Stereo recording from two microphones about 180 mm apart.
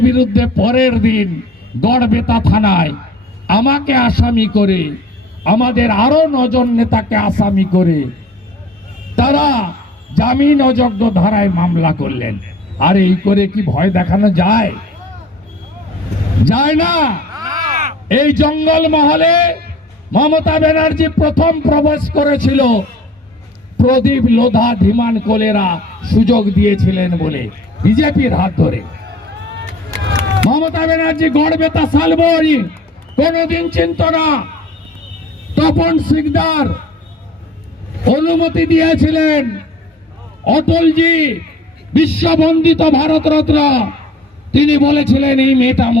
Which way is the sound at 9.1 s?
50° left (ahead or behind).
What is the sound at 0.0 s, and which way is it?
A man's voice, 55° left (ahead or behind).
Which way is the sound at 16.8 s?
50° left (ahead or behind).